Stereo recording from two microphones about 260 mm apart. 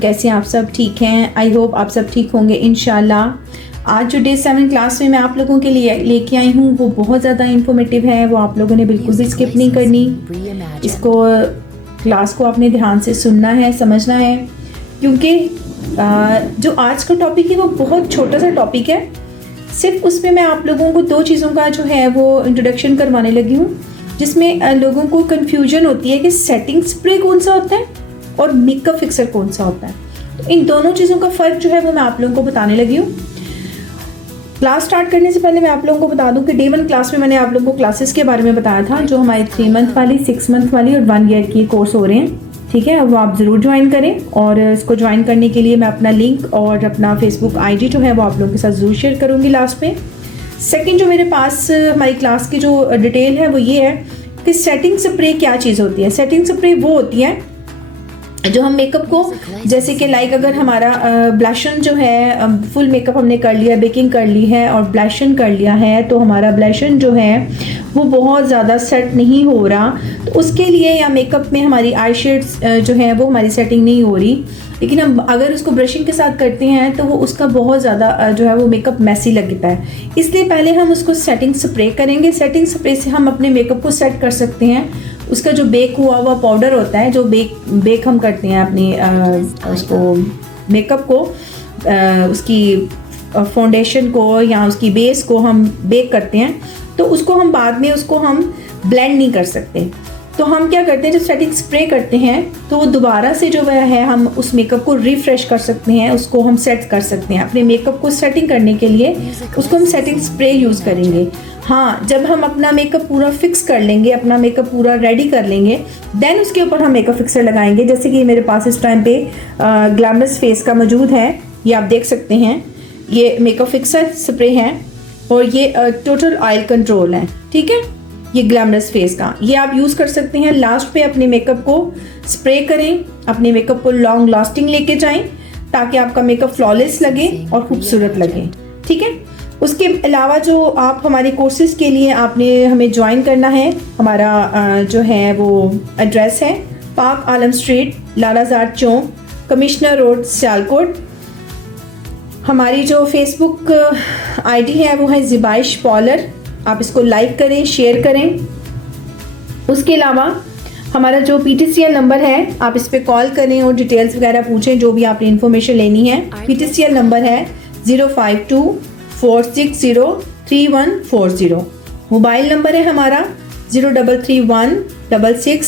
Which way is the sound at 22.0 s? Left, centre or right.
Right.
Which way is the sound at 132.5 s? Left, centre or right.
Right.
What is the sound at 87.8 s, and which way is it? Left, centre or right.
A woman's voice, right.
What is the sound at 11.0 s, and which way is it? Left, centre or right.
A woman's voice, right.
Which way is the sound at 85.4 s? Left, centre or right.
Right.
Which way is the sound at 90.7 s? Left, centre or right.
Right.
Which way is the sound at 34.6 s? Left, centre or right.
Right.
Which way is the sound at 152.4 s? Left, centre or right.
Right.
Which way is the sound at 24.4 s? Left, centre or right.
Right.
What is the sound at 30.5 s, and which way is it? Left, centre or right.
A woman's voice, right.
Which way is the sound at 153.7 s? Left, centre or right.
Right.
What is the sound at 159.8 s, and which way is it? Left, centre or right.
A woman's voice, right.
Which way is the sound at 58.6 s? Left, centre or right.
Right.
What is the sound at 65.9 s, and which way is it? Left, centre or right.
A woman's voice, right.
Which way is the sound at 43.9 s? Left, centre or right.
Right.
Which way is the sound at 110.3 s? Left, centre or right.
Right.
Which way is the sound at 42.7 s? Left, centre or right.
Right.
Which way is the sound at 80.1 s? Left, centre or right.
Right.